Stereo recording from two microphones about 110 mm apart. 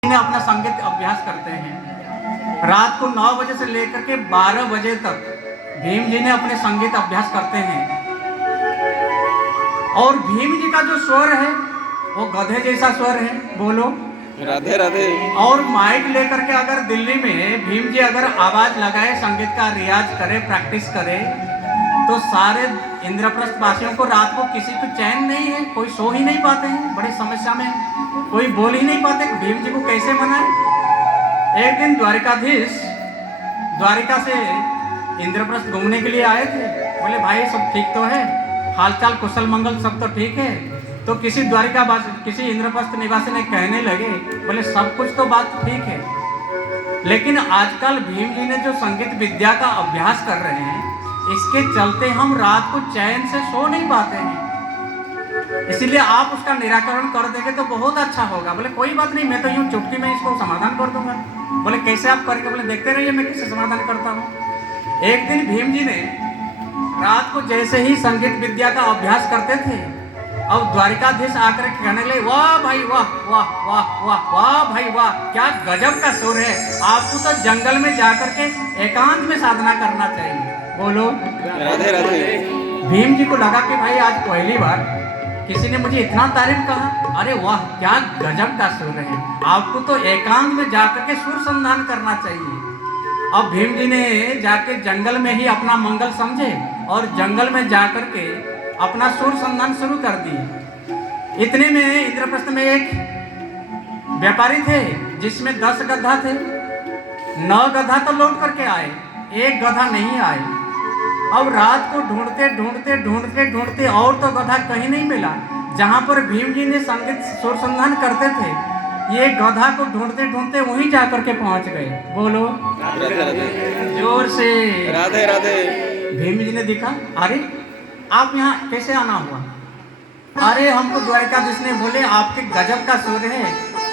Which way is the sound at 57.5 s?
15° left (ahead or behind).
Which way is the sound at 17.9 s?
15° left (ahead or behind).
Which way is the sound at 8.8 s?
15° left (ahead or behind).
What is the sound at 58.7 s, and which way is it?
Speech, 25° left (ahead or behind).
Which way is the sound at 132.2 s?
55° left (ahead or behind).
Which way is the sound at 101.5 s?
15° left (ahead or behind).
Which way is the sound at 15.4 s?
15° left (ahead or behind).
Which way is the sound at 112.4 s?
15° left (ahead or behind).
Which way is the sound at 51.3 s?
15° left (ahead or behind).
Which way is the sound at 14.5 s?
65° left (ahead or behind).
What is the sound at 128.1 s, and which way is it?
A man's voice, 35° left (ahead or behind).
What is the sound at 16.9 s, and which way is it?
Music, 60° left (ahead or behind).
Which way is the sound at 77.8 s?
15° left (ahead or behind).